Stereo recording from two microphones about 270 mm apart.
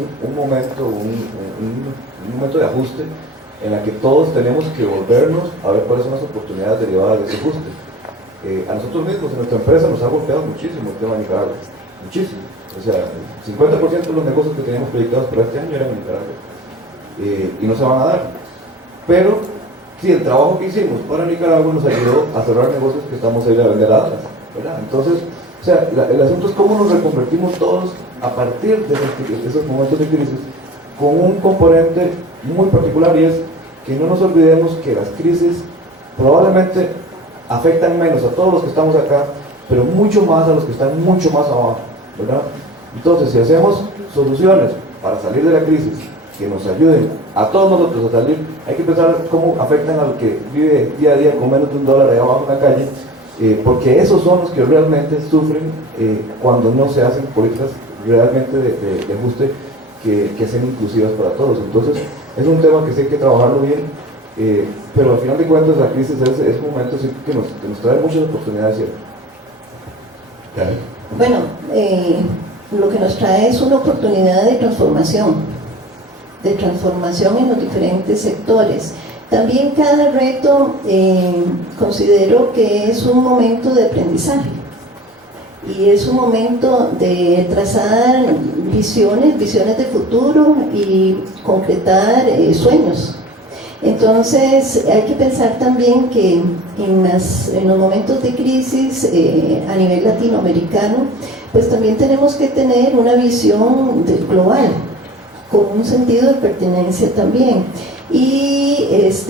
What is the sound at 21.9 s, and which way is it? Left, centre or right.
A man's voice, centre.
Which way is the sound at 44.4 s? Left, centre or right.
Centre.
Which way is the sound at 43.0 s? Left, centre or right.
Centre.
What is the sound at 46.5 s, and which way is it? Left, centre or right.
A man's voice, centre.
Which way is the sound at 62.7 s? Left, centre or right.
Centre.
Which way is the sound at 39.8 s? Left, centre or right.
Right.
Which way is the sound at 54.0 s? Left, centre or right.
Right.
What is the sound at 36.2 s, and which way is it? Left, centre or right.
Speech, centre.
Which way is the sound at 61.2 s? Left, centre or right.
Centre.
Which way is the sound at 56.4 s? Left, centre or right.
Centre.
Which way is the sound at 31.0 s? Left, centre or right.
Right.